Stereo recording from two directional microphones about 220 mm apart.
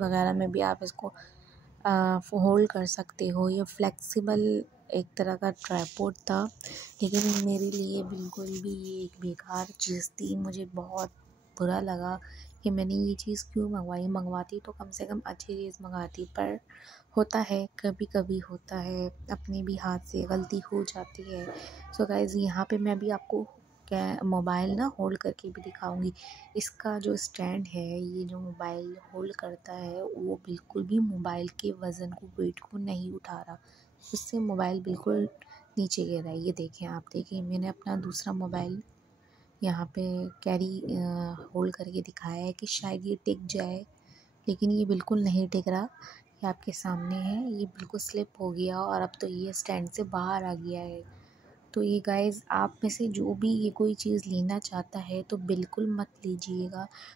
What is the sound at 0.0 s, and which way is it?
Speech, 10° right (ahead or behind).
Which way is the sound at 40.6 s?
20° left (ahead or behind).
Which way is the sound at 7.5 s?
15° left (ahead or behind).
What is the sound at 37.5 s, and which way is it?
Speech, centre (ahead or behind).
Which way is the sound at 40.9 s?
Centre (ahead or behind).